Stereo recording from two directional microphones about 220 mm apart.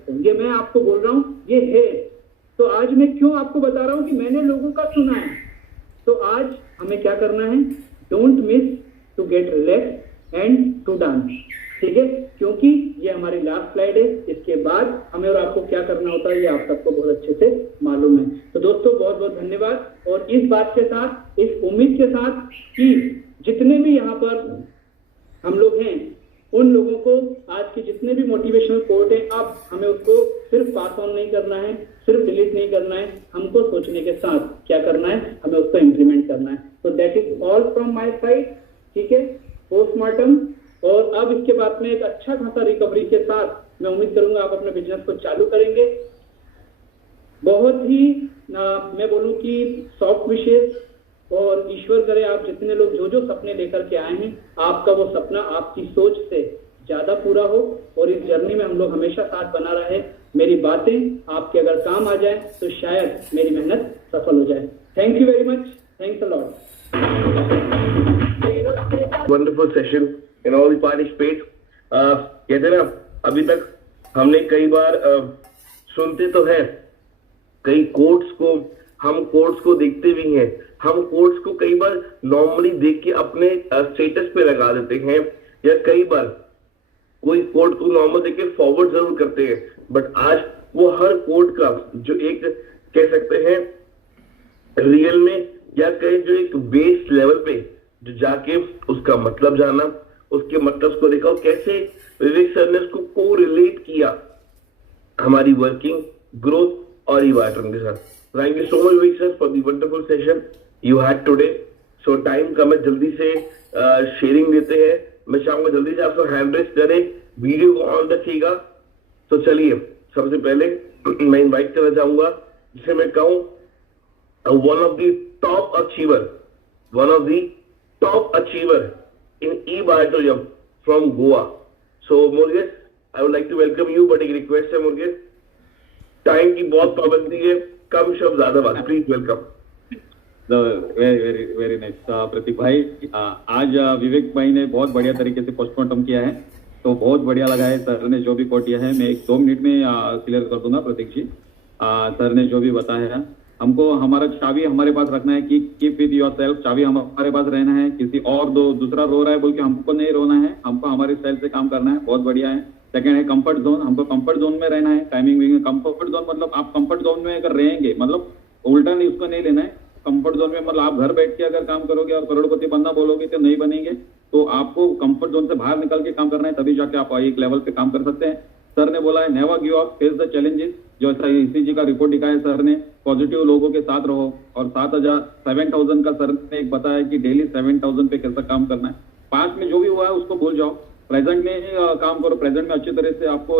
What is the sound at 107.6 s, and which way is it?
A man's voice, 50° right (ahead or behind).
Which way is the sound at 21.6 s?
50° right (ahead or behind).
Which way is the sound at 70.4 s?
50° right (ahead or behind).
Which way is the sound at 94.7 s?
50° right (ahead or behind).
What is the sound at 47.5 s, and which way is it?
A man's voice, 50° right (ahead or behind).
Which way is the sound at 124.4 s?
50° right (ahead or behind).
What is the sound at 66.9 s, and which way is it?
Music, 50° right (ahead or behind).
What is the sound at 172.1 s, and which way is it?
A man's voice, 50° right (ahead or behind).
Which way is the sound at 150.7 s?
50° right (ahead or behind).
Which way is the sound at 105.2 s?
50° right (ahead or behind).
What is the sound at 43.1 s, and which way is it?
A man's voice, 50° right (ahead or behind).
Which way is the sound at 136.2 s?
50° right (ahead or behind).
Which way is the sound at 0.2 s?
50° right (ahead or behind).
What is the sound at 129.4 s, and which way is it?
A man's voice, 50° right (ahead or behind).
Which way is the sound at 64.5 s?
50° right (ahead or behind).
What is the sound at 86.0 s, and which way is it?
A man's voice, 50° right (ahead or behind).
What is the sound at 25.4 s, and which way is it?
Speech, 50° right (ahead or behind).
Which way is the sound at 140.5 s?
50° right (ahead or behind).